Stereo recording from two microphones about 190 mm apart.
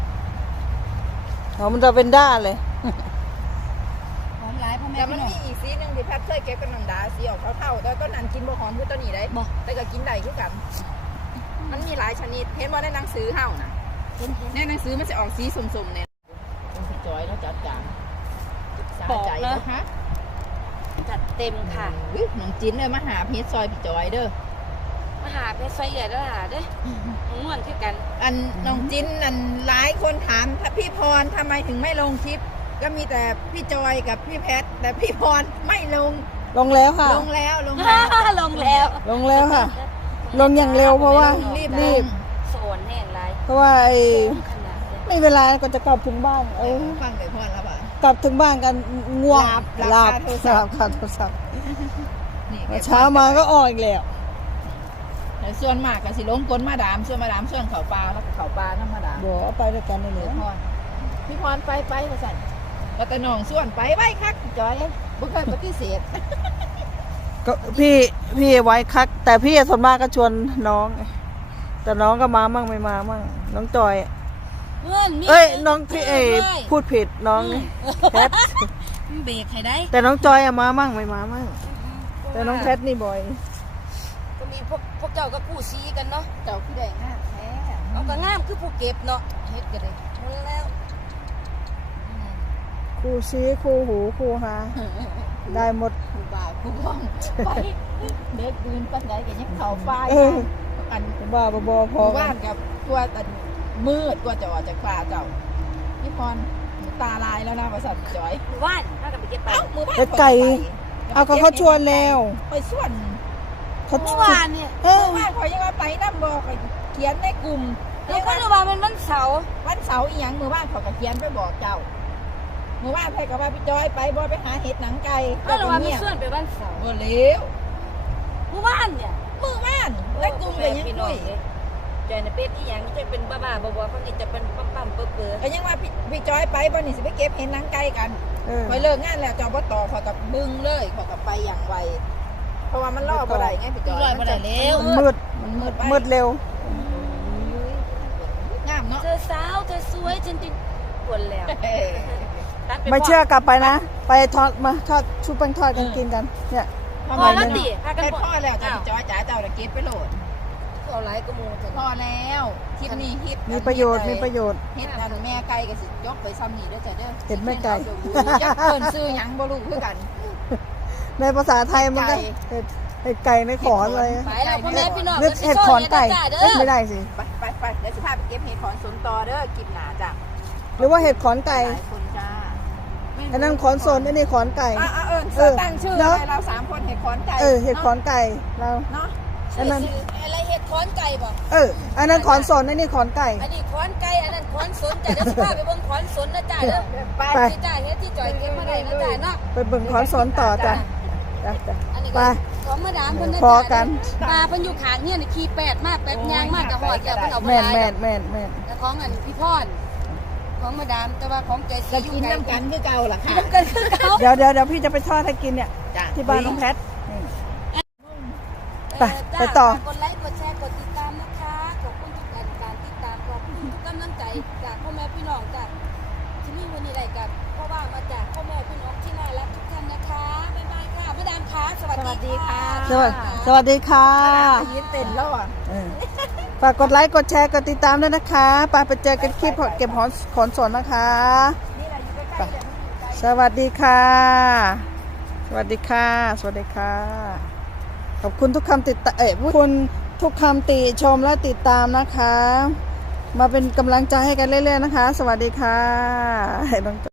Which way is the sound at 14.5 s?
55° left (ahead or behind).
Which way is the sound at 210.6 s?
20° right (ahead or behind).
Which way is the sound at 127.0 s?
30° left (ahead or behind).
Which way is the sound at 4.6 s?
45° left (ahead or behind).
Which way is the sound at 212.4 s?
30° left (ahead or behind).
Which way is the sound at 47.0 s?
40° left (ahead or behind).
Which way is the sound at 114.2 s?
10° right (ahead or behind).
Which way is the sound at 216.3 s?
10° left (ahead or behind).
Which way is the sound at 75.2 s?
5° right (ahead or behind).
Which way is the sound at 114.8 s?
30° left (ahead or behind).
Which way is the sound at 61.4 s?
30° left (ahead or behind).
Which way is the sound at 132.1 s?
10° right (ahead or behind).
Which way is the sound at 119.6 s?
25° left (ahead or behind).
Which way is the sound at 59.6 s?
40° left (ahead or behind).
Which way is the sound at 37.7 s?
5° right (ahead or behind).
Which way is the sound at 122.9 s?
30° left (ahead or behind).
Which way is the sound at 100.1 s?
30° left (ahead or behind).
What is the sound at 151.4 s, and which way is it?
Speech, 30° left (ahead or behind).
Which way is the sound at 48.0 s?
30° left (ahead or behind).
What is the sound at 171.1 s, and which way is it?
Speech, 20° left (ahead or behind).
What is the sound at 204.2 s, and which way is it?
A woman's voice, 20° right (ahead or behind).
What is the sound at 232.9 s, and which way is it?
Speech, 20° left (ahead or behind).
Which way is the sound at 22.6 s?
40° left (ahead or behind).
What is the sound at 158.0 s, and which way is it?
Speech, 35° left (ahead or behind).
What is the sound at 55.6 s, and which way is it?
Speech, 30° left (ahead or behind).